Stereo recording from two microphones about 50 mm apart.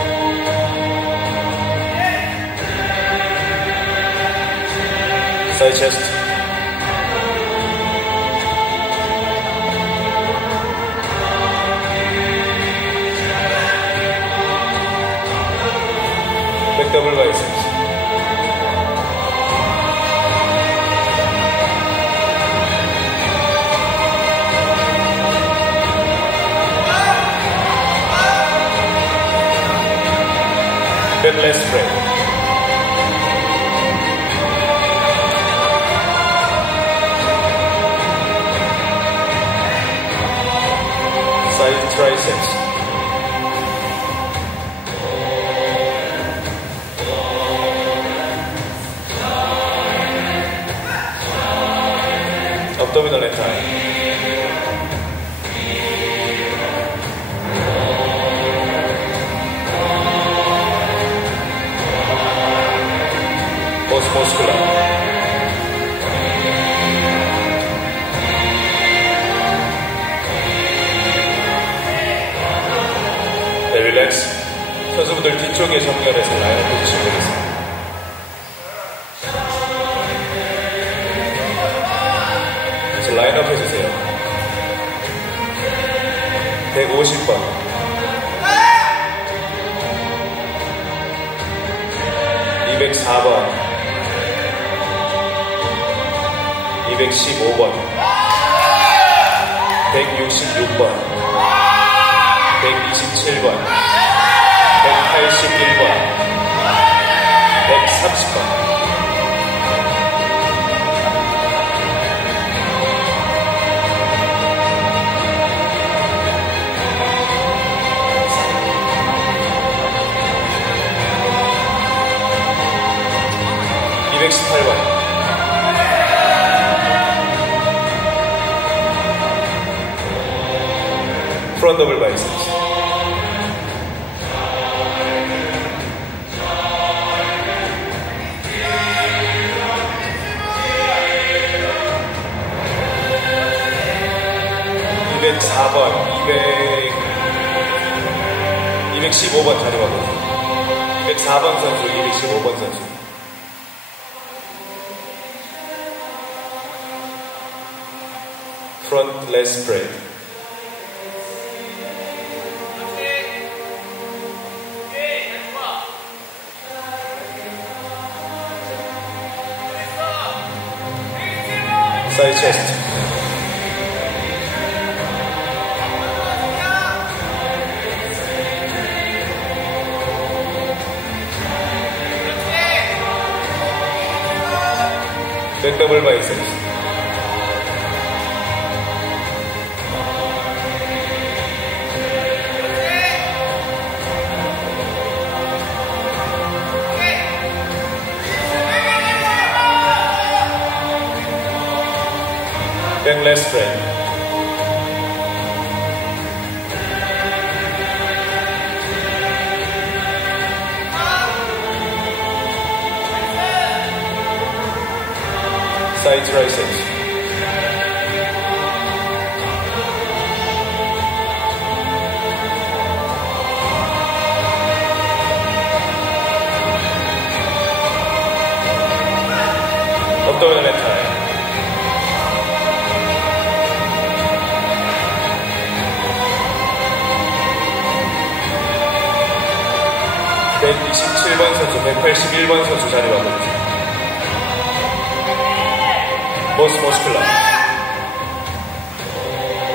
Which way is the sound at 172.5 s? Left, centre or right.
Right.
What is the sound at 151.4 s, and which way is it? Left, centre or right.
Speech, right.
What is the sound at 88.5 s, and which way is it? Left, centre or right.
Music, centre.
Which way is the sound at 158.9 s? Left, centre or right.
Right.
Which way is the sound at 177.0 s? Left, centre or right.
Right.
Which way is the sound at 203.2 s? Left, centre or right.
Right.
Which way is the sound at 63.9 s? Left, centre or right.
Right.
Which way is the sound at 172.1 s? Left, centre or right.
Right.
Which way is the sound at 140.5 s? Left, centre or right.
Right.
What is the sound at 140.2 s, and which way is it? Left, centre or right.
Music, centre.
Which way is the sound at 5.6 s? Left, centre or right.
Right.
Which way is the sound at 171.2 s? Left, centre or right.
Centre.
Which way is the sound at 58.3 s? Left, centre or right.
Right.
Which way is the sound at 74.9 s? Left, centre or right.
Right.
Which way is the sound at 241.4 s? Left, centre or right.
Right.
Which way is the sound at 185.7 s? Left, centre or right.
Right.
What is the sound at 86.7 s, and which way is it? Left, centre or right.
Music, right.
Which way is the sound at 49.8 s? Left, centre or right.
Right.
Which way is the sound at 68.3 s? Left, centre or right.
Right.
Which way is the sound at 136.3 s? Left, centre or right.
Right.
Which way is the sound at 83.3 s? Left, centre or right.
Right.